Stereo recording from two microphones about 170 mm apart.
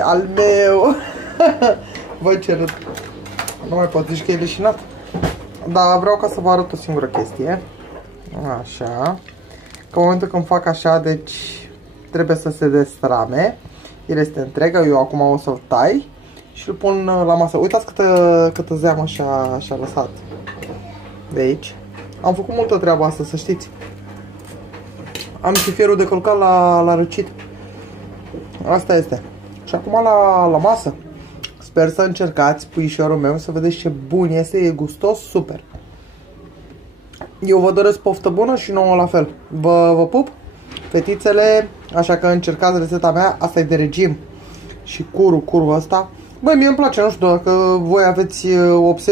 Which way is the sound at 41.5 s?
15° right (ahead or behind).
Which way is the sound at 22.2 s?
15° right (ahead or behind).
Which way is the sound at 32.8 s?
15° right (ahead or behind).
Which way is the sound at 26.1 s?
15° right (ahead or behind).